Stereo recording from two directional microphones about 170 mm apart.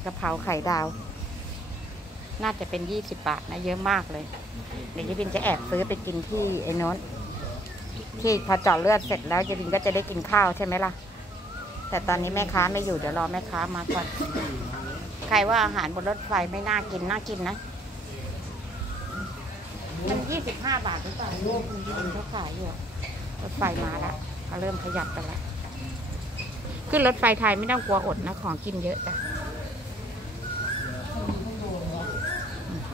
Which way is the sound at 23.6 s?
15° right (ahead or behind).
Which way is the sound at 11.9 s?
15° left (ahead or behind).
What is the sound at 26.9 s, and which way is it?
Speech, 10° right (ahead or behind).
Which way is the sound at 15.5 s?
Centre (ahead or behind).